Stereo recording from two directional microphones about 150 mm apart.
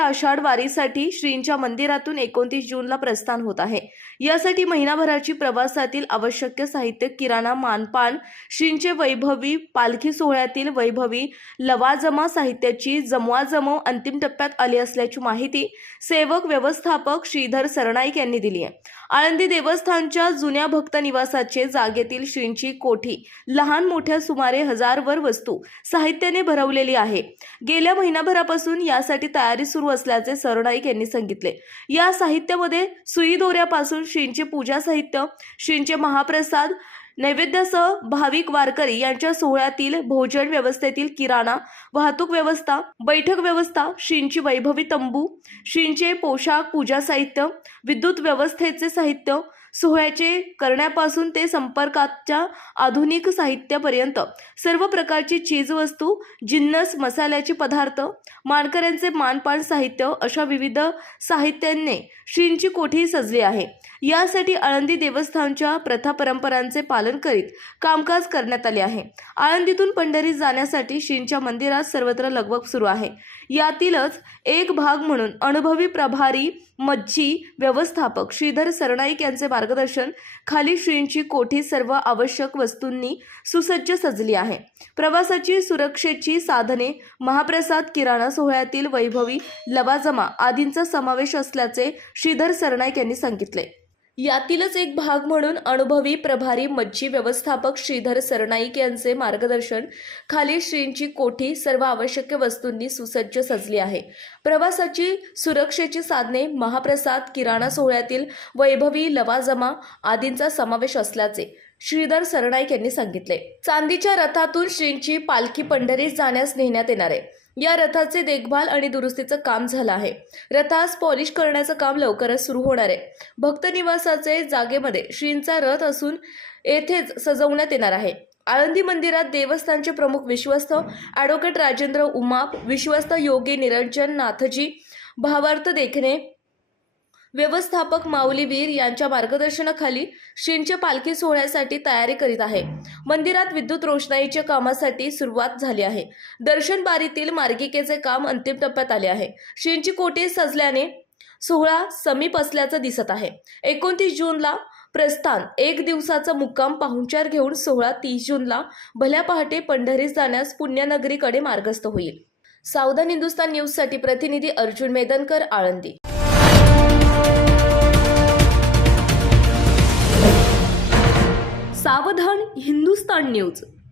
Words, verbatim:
आषाढ वारीसाठी श्रींच्या मंदिरातून एकोणतीस जूनला प्रस्थान होत आहे। यासाठी महिनाभराची प्रवासातील आवश्यक साहित्य, किराणा, मानपान, श्रींचे वैभवी पालखी सोहळ्यातील वैभवी लवाजमा साहित्याची जमवाजमव अंतिम टप्प्यात आली असल्याची माहिती सेवक व्यवस्थापक श्रीधर सरनाईक यांनी दिली आहे। आळंदी देवस्थानच्या जुन्या भक्त निवासाचे जागेतील श्रींची कोठी लहान मोठ्या सुमारे हजारवर वस्तू साहित्याने भरवलेली आहे। गेल्या महिनाभरापासून यासाठी तयारी सुरू असल्याचे सरनाईक यांनी सांगितले। या साहित्यामध्ये सुई दोऱ्यापासून श्रींचे पूजा साहित्य, श्रींचे महाप्रसाद नैवेद्यासह भाविक वारकरी यांच्या सोहळ्यातील भोजन व्यवस्थेतील किराणा, वाहतूक व्यवस्था, बैठक व्यवस्था, श्रींची वैभवी तंबू, श्रींचे पोशाख, पूजा साहित्य, विद्युत व्यवस्थेचे साहित्य, सोहळ्याचे करण्यापासून ते संपर्काच्या आधुनिक साहित्यापर्यंत सर्व प्रकारची चीज वस्तू, जिन्नस, मसाल्याचे पदार्थ, मानकऱ्यांचे मानपान साहित्य अशा विविध साहित्यांनी श्रींची कोठी सजली आहे। यासाठी आळंदी देवस्थानच्या प्रथा परंपरांचे पालन करीत कामकाज करण्यात आले आहे। आळंदीतून पंढरीत जाण्यासाठी श्रींच्या मंदिरात सर्वत्र लगबग सुरू आहे। यातीलच एक भाग म्हणून अनुभवी प्रभारी मज्जी व्यवस्थापक श्रीधर सरनाईक यांचे मार्गदर्शन खाली श्रींची कोठी सर्व आवश्यक वस्तूंनी सुसज्ज सजली आहे। प्रवासाची सुरक्षेची साधने, महाप्रसाद, किराणा, सोहळ्यातील वैभवी लवाजमा आदींचा समावेश असल्याचे श्रीधर सरनाईक यांनी सांगितले। यातीलच एक भाग म्हणून अनुभवी प्रभारी मज्जी व्यवस्थापक श्रीधर सरनाईक यांचे मार्गदर्शन खाली श्रींची कोठी सर्व आवश्यक वस्तूंनी सुसज्ज सजली आहे। प्रवासाची सुरक्षेची साधने, महाप्रसाद, किराणा, सोहळ्यातील वैभवी लवाजमा आदींचा समावेश असल्याचे श्रीधर सरनाईक यांनी सांगितले। चांदीच्या रथातून श्रींची पालखी पंढरीत जाण्यास नेण्यात येणार आहे। या रथाचे देखभाल आणि दुरुस्तीचं काम झालं आहे। रथास पॉलिश करण्याचं काम लवकरच सुरू होणार आहे। भक्त निवासाचे जागेमध्ये श्रींचा रथ असून येथेच सजवण्यात येणार आहे। आळंदी मंदिरात देवस्थानचे प्रमुख विश्वस्त ॲडव्होकेट राजेंद्र उमाप, विश्वस्त योगी निरंजन नाथजी, भावार्थ देखणे, व्यवस्थापक माऊली वीर यांच्या मार्गदर्शनाखाली श्रींच्या पालखी सोहळ्यासाठी तयारी करीत आहे। मंदिरात विद्युत रोषणाईच्या कामासाठी सुरुवात झाली आहे। दर्शन बारीतील मार्गिकेचे काम अंतिम टप्प्यात आले आहे। श्रींची कोठी सजल्याने सोहळा समीप असल्याचं दिसत आहे। एकोणतीस जूनला प्रस्थान, एक दिवसाचा मुक्काम पाहुणचार घेऊन सोहळा तीस जूनला भल्या पहाटे पंढरीत जाण्यास पुण्यनगरीकडे मार्गस्थ होईल। सावधान हिंदुस्तान न्यूजसाठी प्रतिनिधी अर्जुन मेदनकर, आळंदी। सावधान हिंदुस्तान न्यूज।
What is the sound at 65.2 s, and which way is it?
A woman's voice, 15° left (ahead or behind).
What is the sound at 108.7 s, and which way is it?
A woman's voice, 25° left (ahead or behind).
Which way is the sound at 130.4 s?
30° left (ahead or behind).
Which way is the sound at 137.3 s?
25° left (ahead or behind).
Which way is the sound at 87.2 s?
15° left (ahead or behind).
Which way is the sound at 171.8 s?
25° left (ahead or behind).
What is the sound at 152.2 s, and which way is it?
A woman's voice, 30° left (ahead or behind).